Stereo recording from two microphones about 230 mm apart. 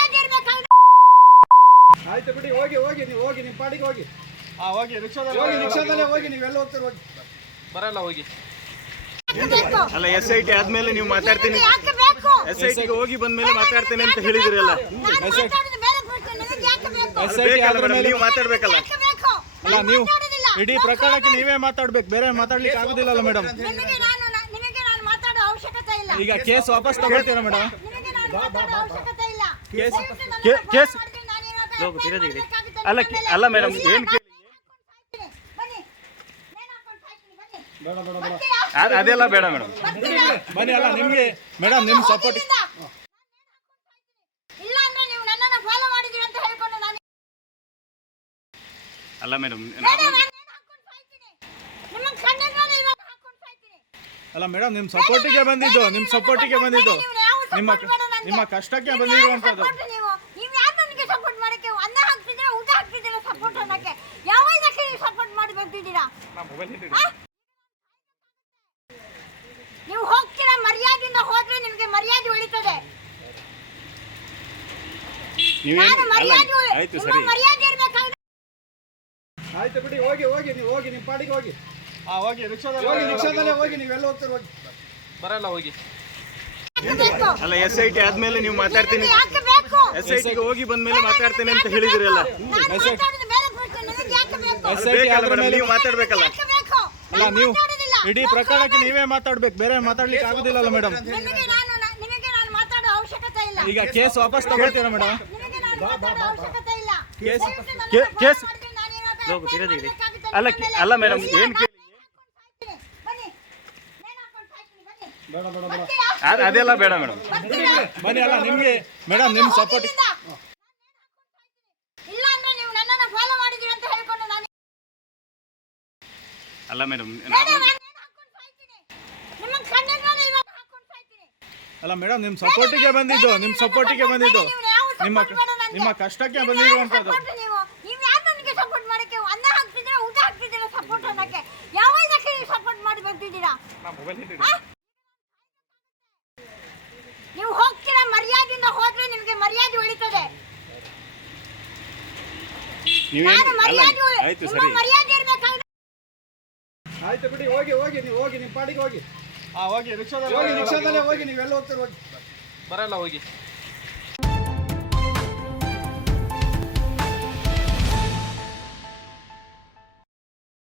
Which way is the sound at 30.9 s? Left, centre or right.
Right.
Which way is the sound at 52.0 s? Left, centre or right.
Right.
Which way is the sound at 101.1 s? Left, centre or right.
Right.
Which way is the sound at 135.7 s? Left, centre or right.
Right.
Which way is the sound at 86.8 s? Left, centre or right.
Centre.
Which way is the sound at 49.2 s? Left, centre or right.
Centre.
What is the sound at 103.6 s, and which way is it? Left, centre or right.
Speech, right.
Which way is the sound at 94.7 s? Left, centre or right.
Right.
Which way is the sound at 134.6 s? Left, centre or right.
Right.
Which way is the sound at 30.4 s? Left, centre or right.
Centre.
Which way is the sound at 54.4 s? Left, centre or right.
Right.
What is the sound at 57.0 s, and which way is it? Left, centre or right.
Children playing, right.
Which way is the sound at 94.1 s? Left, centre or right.
Centre.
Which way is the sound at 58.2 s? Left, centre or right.
Right.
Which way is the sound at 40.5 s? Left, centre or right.
Right.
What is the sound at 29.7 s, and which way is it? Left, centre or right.
Speech, right.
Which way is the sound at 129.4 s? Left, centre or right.
Right.